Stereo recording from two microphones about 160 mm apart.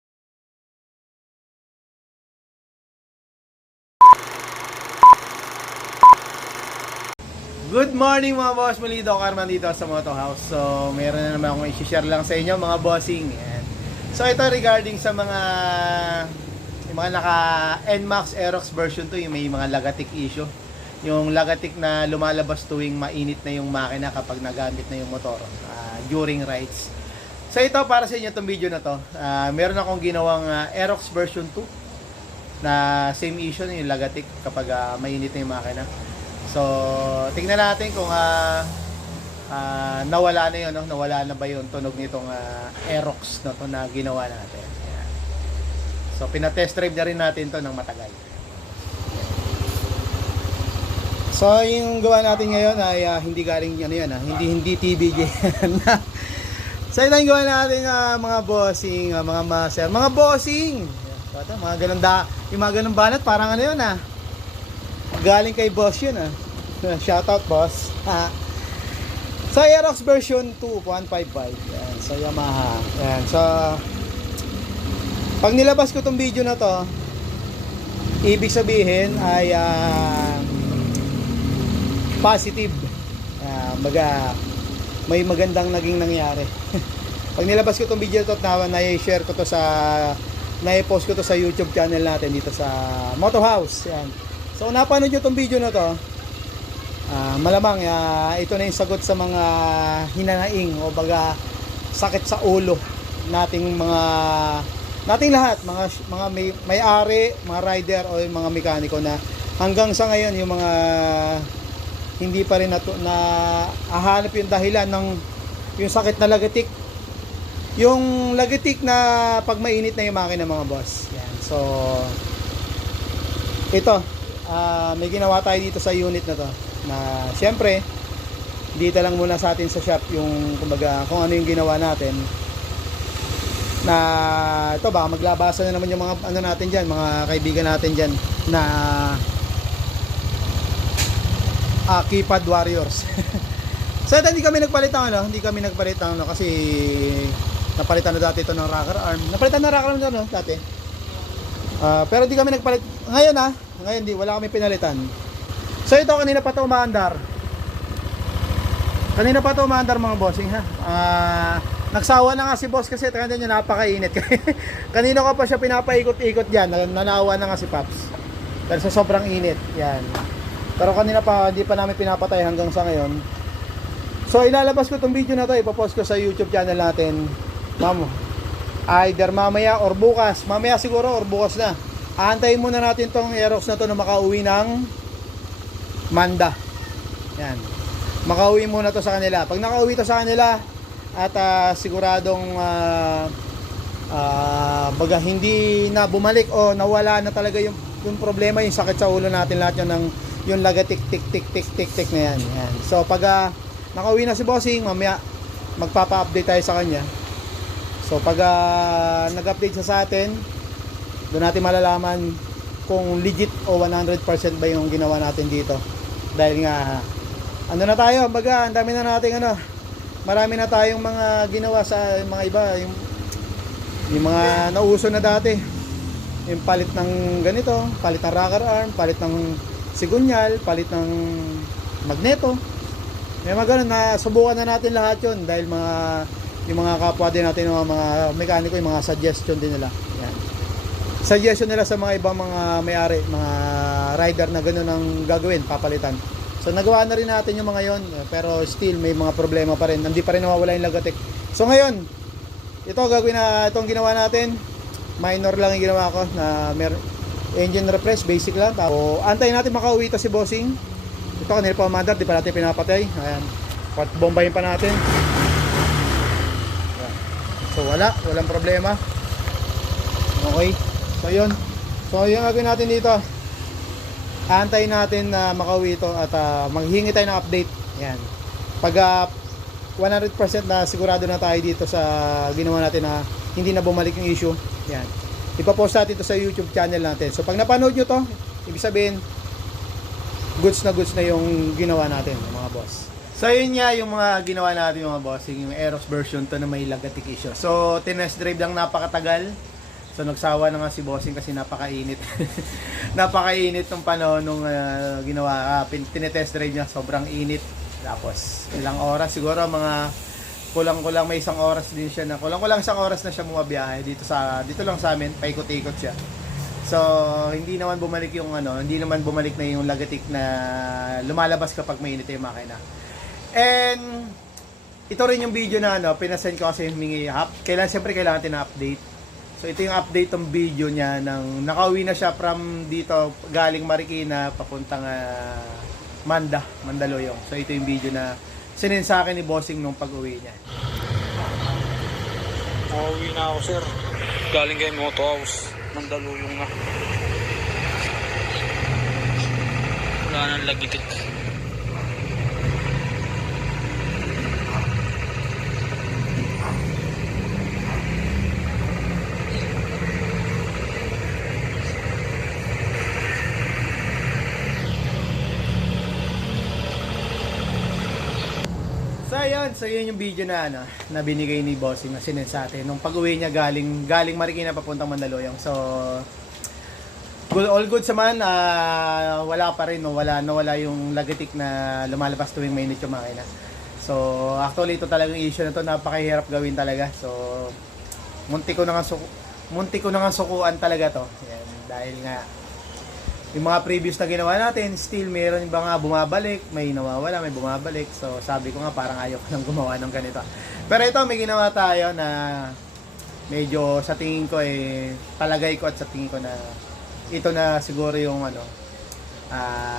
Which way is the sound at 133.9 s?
15° left (ahead or behind).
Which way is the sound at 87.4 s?
15° left (ahead or behind).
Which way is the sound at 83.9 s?
10° left (ahead or behind).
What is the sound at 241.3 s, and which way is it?
Speech, 15° left (ahead or behind).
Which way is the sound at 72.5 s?
35° left (ahead or behind).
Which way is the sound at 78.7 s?
10° left (ahead or behind).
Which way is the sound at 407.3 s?
15° left (ahead or behind).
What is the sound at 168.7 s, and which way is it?
Speech, centre (ahead or behind).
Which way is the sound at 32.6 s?
10° left (ahead or behind).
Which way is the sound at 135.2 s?
40° left (ahead or behind).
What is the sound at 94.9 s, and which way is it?
Speech, 15° left (ahead or behind).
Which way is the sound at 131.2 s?
15° left (ahead or behind).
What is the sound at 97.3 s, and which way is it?
Speech, 15° left (ahead or behind).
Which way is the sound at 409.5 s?
15° left (ahead or behind).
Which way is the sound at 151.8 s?
30° left (ahead or behind).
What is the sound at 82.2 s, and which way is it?
Speech, 10° left (ahead or behind).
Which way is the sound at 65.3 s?
20° left (ahead or behind).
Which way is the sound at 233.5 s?
20° left (ahead or behind).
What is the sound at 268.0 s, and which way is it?
Speech, 15° right (ahead or behind).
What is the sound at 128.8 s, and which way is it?
Speech, 10° left (ahead or behind).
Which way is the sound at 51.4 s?
10° left (ahead or behind).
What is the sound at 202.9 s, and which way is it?
Speech, 20° left (ahead or behind).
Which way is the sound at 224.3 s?
10° left (ahead or behind).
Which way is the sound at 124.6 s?
30° left (ahead or behind).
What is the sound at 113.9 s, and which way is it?
Speech, 10° left (ahead or behind).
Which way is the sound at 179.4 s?
10° right (ahead or behind).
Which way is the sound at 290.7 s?
10° left (ahead or behind).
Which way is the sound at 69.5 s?
15° left (ahead or behind).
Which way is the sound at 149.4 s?
30° left (ahead or behind).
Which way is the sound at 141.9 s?
10° left (ahead or behind).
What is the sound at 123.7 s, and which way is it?
Speech, 15° left (ahead or behind).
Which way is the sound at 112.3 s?
20° left (ahead or behind).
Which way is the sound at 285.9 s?
10° left (ahead or behind).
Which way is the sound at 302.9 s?
10° left (ahead or behind).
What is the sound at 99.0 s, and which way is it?
Speech, 40° left (ahead or behind).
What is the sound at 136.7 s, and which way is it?
Speech, 15° left (ahead or behind).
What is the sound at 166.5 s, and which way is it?
Speech, 30° right (ahead or behind).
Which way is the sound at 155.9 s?
Centre (ahead or behind).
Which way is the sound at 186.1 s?
10° left (ahead or behind).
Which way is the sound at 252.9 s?
15° left (ahead or behind).